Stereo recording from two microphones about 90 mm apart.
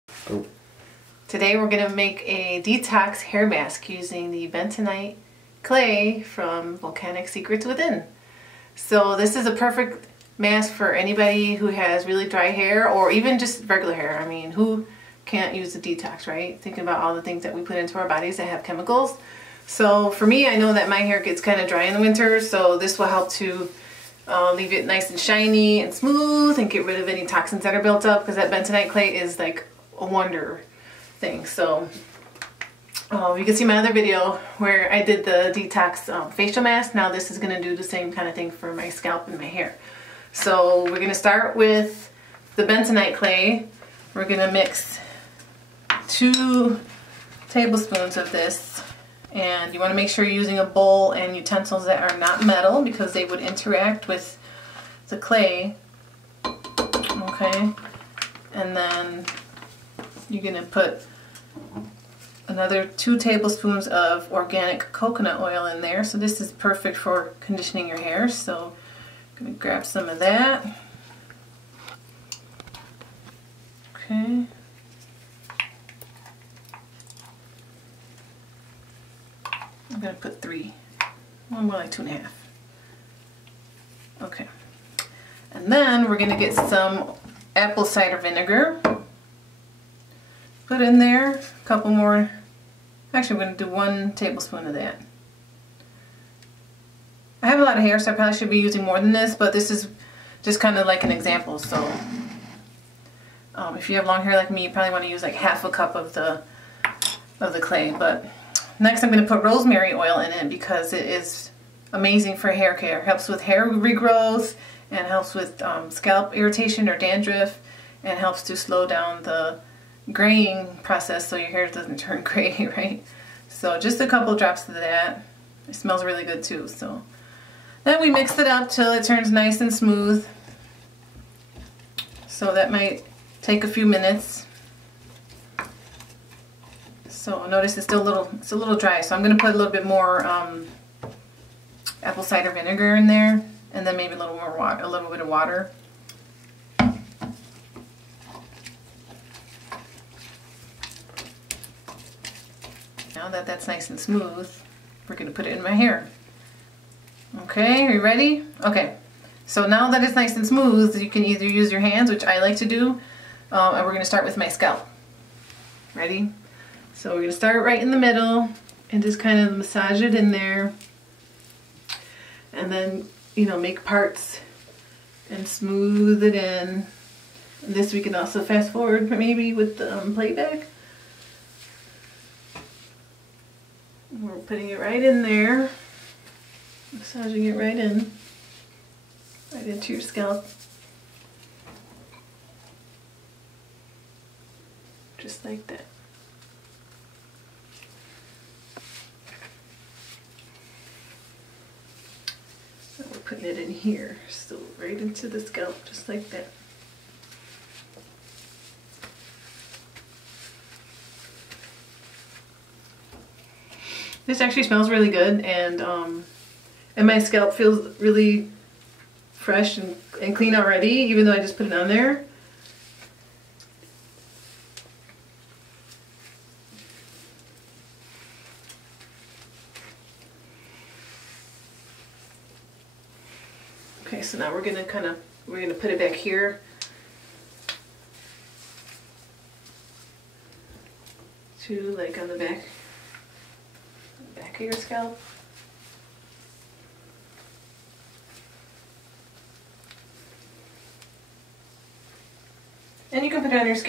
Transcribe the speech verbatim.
Oh. Today we're going to make a detox hair mask using the bentonite clay from Volcanic Secrets Within. So this is a perfect mask for anybody who has really dry hair or even just regular hair. I mean, who can't use the detox, right? Thinking about all the things that we put into our bodies that have chemicals. So for me, I know that my hair gets kind of dry in the winter, so this will help to uh, leave it nice and shiny and smooth and get rid of any toxins that are built up, because that bentonite clay is like a wonder thing. So uh, you can see my other video where I did the detox um, facial mask. Now this is going to do the same kind of thing for my scalp and my hair. So we're going to start with the bentonite clay. We're going to mix two tablespoons of this, and you want to make sure you're using a bowl and utensils that are not metal because they would interact with the clay. Okay, and then you're going to put another two tablespoons of organic coconut oil in there. So this is perfect for conditioning your hair. So I'm going to grab some of that. Okay. I'm going to put three, well, more like two and a half. Okay. And then we're going to get some apple cider vinegar. Put in there a couple more. Actually, we're going to do one tablespoon of that. I have a lot of hair, so I probably should be using more than this, but this is just kind of like an example. So um, if you have long hair like me, you probably want to use like half a cup of the of the clay. But next, I'm going to put rosemary oil in it because it is amazing for hair care. It helps with hair regrowth and helps with um, scalp irritation or dandruff, and helps to slow down the graying process so your hair doesn't turn gray, right? So just a couple drops of that. It smells really good too. So then we mix it up till it turns nice and smooth. So that might take a few minutes. So notice it's still a little, it's a little dry. So I'm going to put a little bit more um, apple cider vinegar in there, and then maybe a little more water, a little bit of water. Now that that's nice and smooth, we're going to put it in my hair. Okay, are you ready? Okay, so now that it's nice and smooth, you can either use your hands, which I like to do, um, and we're going to start with my scalp. Ready? So we're going to start right in the middle and just kind of massage it in there, and then, you know, make parts and smooth it in. And this we can also fast forward maybe with the um, playback. We're putting it right in there, massaging it right in, right into your scalp. Just like that. And we're putting it in here, so right into the scalp, just like that. This actually smells really good, and um, and my scalp feels really fresh and, and clean already, even though I just put it on there. Okay, so now we're gonna kind of we're gonna put it back here to like on the back. Back of your scalp. And you can put it on your skin.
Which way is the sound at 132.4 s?
40° left (ahead or behind).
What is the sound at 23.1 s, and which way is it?
A woman's voice, centre (ahead or behind).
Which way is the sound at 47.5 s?
35° left (ahead or behind).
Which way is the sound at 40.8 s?
Centre (ahead or behind).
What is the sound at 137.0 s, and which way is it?
Speech, 40° left (ahead or behind).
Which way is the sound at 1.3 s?
Centre (ahead or behind).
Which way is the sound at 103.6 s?
40° left (ahead or behind).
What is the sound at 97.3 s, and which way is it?
Speech, 40° left (ahead or behind).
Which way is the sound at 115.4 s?
40° left (ahead or behind).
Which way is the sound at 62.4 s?
50° left (ahead or behind).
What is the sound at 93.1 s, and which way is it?
Speech, 40° left (ahead or behind).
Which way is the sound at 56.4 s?
Centre (ahead or behind).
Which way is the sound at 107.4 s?
40° left (ahead or behind).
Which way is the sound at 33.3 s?
5° left (ahead or behind).